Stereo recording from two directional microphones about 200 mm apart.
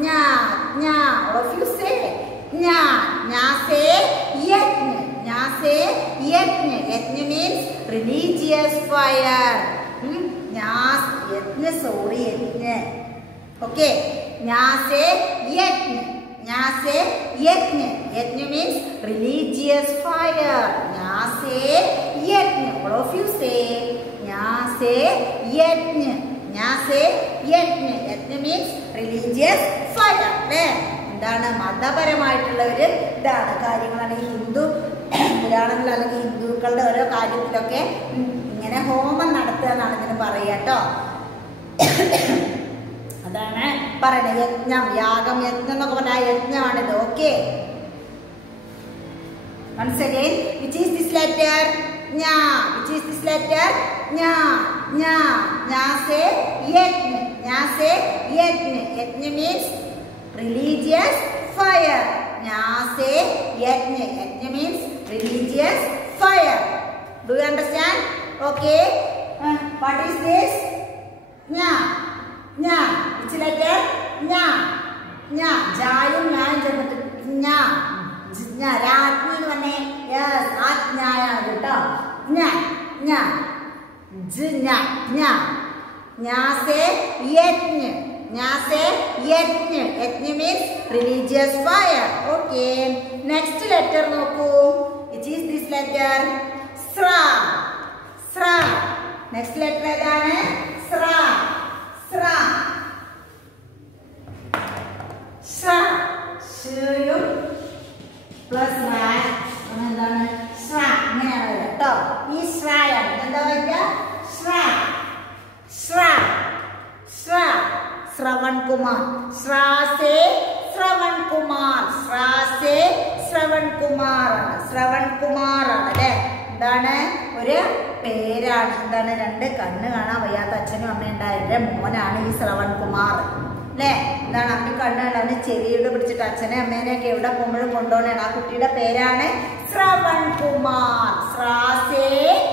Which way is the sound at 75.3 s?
10° right (ahead or behind).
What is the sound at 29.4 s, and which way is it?
A woman's voice, centre (ahead or behind).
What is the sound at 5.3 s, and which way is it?
A woman's voice, centre (ahead or behind).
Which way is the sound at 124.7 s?
5° left (ahead or behind).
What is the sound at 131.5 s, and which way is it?
A woman's voice, 10° left (ahead or behind).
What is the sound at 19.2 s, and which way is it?
A woman's voice, 5° right (ahead or behind).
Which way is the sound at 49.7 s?
5° right (ahead or behind).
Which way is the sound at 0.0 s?
5° right (ahead or behind).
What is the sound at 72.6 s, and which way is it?
A woman's voice, 10° right (ahead or behind).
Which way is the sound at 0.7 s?
5° left (ahead or behind).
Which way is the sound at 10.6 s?
Centre (ahead or behind).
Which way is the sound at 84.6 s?
10° right (ahead or behind).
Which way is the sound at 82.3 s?
10° right (ahead or behind).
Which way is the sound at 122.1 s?
5° right (ahead or behind).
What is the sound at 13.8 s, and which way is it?
A woman's voice, centre (ahead or behind).